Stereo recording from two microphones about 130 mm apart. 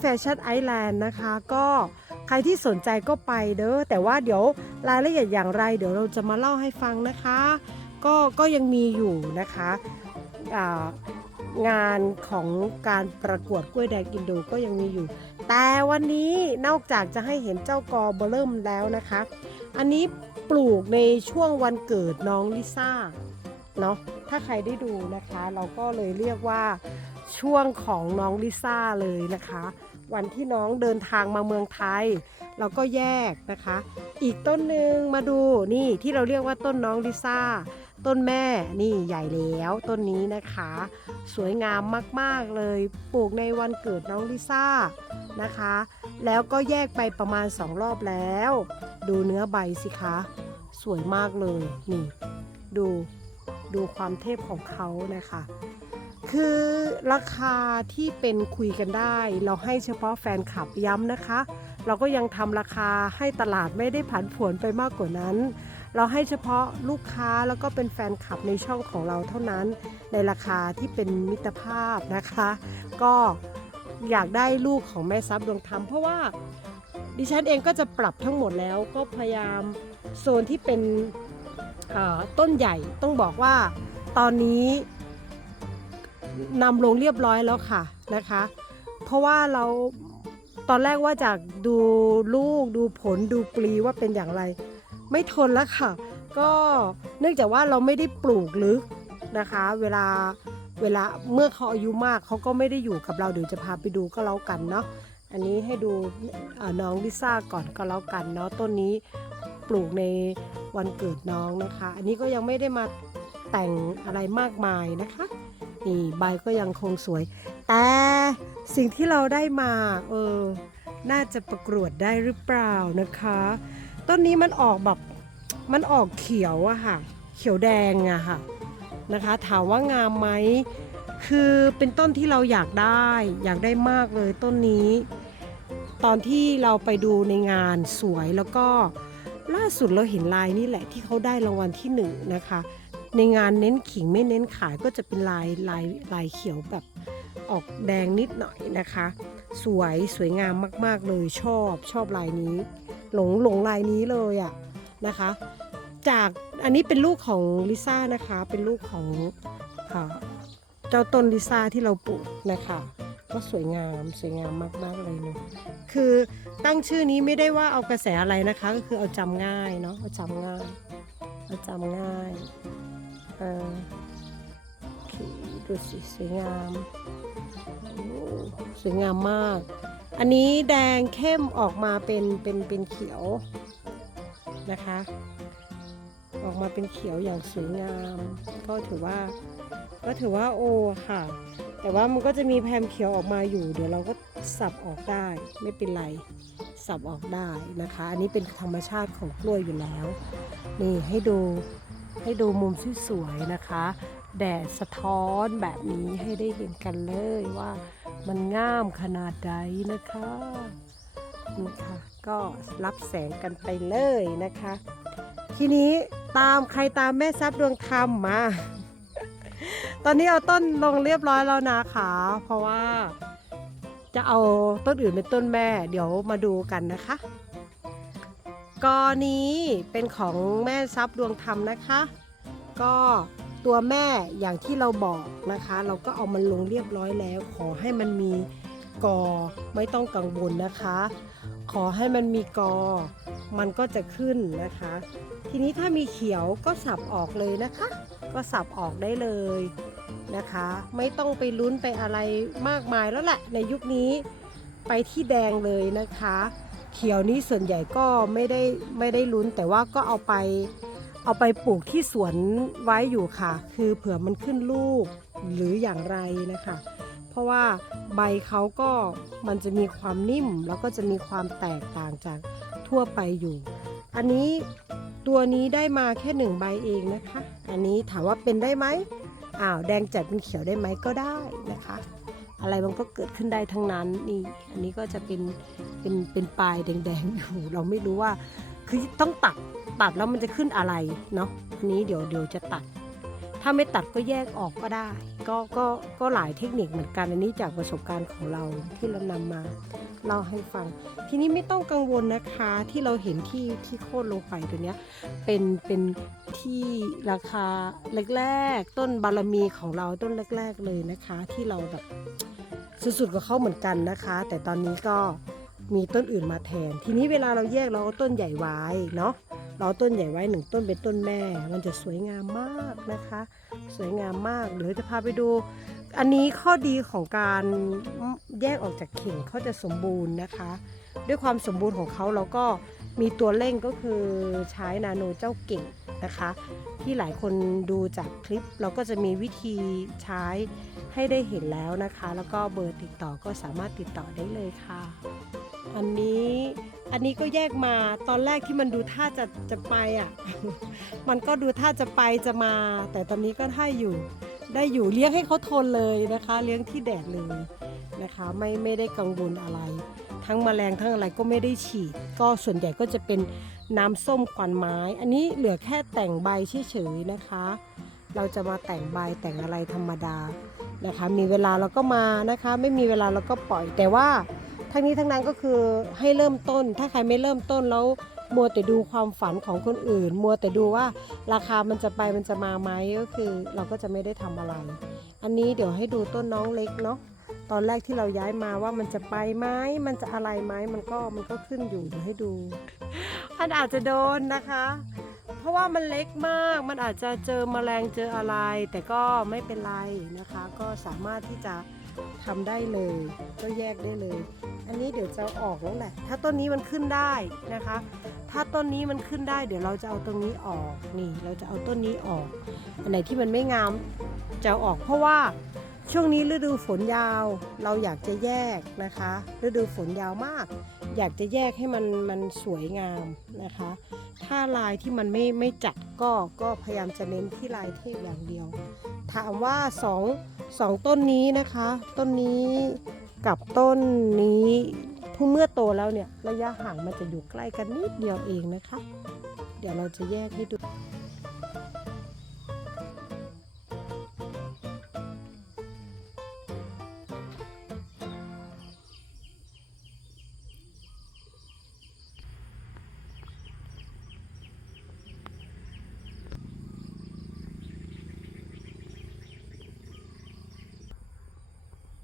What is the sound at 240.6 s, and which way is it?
Speech, 35° right (ahead or behind).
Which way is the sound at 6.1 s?
50° right (ahead or behind).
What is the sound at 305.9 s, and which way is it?
Speech, 15° left (ahead or behind).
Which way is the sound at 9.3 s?
25° right (ahead or behind).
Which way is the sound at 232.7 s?
45° right (ahead or behind).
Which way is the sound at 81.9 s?
50° right (ahead or behind).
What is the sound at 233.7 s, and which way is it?
Speech, 30° right (ahead or behind).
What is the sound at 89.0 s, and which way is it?
Speech, 25° right (ahead or behind).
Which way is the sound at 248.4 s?
15° right (ahead or behind).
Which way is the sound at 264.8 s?
65° right (ahead or behind).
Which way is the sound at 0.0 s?
20° right (ahead or behind).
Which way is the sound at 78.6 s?
55° right (ahead or behind).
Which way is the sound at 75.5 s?
55° right (ahead or behind).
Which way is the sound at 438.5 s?
40° right (ahead or behind).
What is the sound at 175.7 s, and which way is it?
Speech, 20° right (ahead or behind).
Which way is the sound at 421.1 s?
40° right (ahead or behind).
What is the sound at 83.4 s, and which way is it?
Speech, 30° right (ahead or behind).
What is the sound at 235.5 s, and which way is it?
Speech, 40° right (ahead or behind).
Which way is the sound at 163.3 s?
35° right (ahead or behind).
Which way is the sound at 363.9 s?
65° right (ahead or behind).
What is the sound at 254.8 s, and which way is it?
Speech, 40° right (ahead or behind).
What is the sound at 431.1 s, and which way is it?
Speech, 45° right (ahead or behind).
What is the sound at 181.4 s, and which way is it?
Speech, 35° right (ahead or behind).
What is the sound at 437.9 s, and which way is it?
Speech, centre (ahead or behind).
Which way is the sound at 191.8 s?
75° right (ahead or behind).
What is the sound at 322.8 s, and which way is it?
Speech, 25° right (ahead or behind).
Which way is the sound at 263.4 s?
30° right (ahead or behind).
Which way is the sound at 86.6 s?
45° right (ahead or behind).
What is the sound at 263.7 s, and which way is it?
Speech, 50° right (ahead or behind).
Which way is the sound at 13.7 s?
50° right (ahead or behind).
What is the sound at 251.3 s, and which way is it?
Speech, 40° right (ahead or behind).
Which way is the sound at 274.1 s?
25° right (ahead or behind).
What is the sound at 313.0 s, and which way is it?
Speech, 50° right (ahead or behind).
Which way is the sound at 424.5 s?
55° right (ahead or behind).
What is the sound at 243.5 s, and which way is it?
Speech, 65° right (ahead or behind).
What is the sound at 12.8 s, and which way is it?
A woman's voice, 25° right (ahead or behind).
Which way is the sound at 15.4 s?
20° right (ahead or behind).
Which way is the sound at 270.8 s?
30° right (ahead or behind).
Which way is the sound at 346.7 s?
55° right (ahead or behind).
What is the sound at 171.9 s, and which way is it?
Speech, 20° right (ahead or behind).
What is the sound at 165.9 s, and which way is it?
Speech, 80° right.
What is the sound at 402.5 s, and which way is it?
Speech, 35° right (ahead or behind).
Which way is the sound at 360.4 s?
60° right (ahead or behind).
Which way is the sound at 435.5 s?
15° right (ahead or behind).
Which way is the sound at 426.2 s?
30° right (ahead or behind).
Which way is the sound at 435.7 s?
Centre (ahead or behind).